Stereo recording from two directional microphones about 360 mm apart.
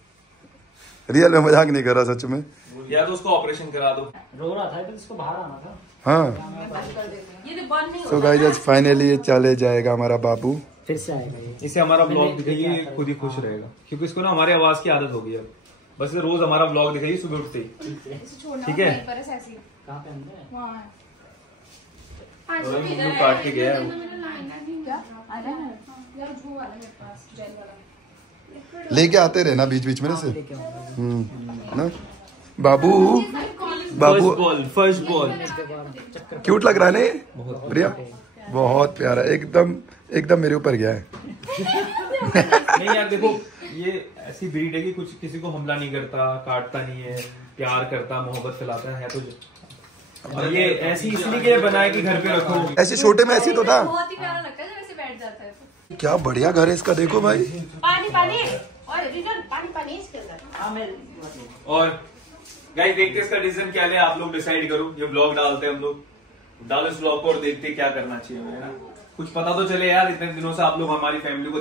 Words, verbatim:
Real में मजाक नहीं कर रहा, सच में। या तो उसको ऑपरेशन करा दो। रो रहा था तो इसको बाहर आना था। हाँ सो गाइस फाइनली ये चले जाएगा हमारा बाबू, फिर से आएगा। इसे हमारा ब्लॉग दिखाइए, खुद ही खुश रहेगा, क्योंकि इसको ना हमारी आवाज की आदत हो गई है। बस रोज हमारा ब्लॉग दिखाइए सुबह उठते ही, ठीक है। काट के गया लेके आते रहे ना बीच बीच में से ना। बाबू बाबू फर्स्ट बॉल क्यूट लग रहा है ना प्रिया, बहुत प्यारा, एकदम एकदम मेरे ऊपर गया है। नहीं यार देखो, ये ऐसी ब्रीड है कि कुछ किसी को हमला नहीं करता, काटता नहीं है, प्यार करता, मोहब्बत फैलाता है। तो और ये ऐसी इसलिए बनाया कि घर पे रखो। ऐसे छोटे में ऐसी तो था, बहुत ही प्यारा लगता है जब ऐसे बैठ जाता है। क्या बढ़िया घर है इसका, देखो भाई। पानी पानी और पानी पानी इसके अंदर। और गाइस देखते इसका डिसीजन क्या ले, आप लोग डिसाइड करो। ये ब्लॉग डालते हैं हम लोग, डालो इस ब्लॉग को और देखते क्या करना चाहिए, है ना। कुछ पता तो चले यार, इतने दिनों से आप लोग हमारी फैमिली को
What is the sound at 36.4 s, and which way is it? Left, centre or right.
A man's voice, centre.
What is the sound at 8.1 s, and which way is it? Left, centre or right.
Speech, centre.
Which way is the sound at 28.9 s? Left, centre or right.
Centre.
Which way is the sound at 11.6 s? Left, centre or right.
Left.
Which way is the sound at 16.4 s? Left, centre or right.
Left.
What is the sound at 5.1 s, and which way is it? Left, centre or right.
A man's voice, centre.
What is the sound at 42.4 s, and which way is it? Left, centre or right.
A man's voice, centre.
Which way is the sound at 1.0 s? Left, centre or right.
Centre.